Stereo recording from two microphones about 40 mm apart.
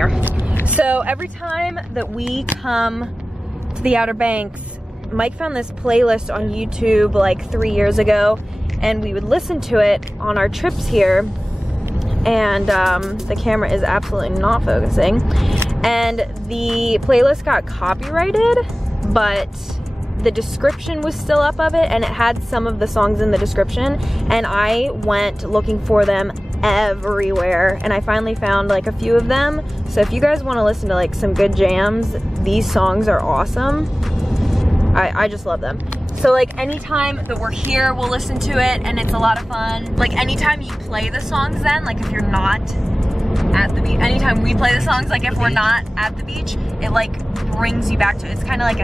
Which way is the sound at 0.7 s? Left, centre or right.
Right.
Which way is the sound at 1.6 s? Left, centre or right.
Centre.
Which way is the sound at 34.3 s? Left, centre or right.
Centre.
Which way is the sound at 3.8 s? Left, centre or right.
Right.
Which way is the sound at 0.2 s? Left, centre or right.
Right.